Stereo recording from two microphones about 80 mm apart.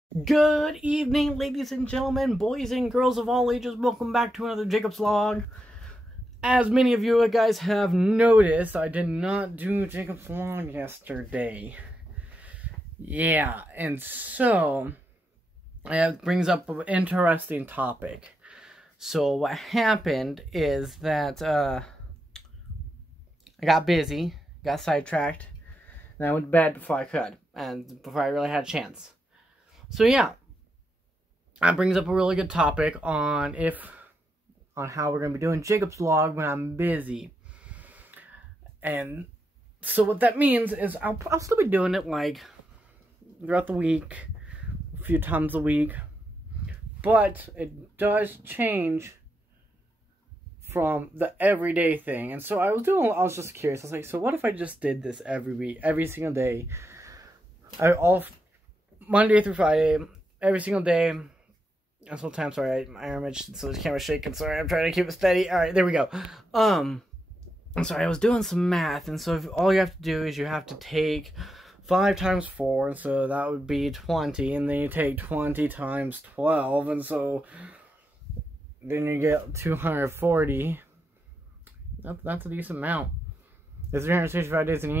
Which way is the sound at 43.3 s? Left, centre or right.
Right.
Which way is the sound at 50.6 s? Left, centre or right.
Right.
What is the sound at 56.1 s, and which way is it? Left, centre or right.
Speech, right.